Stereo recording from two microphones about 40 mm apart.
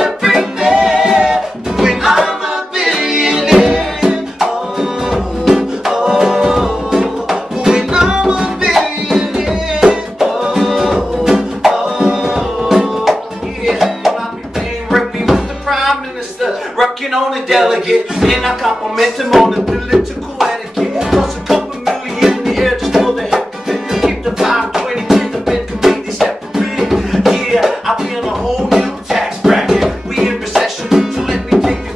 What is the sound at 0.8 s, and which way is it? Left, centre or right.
Music, centre.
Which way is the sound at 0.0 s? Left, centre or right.
Centre.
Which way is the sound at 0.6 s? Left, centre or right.
Right.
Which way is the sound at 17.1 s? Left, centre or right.
Centre.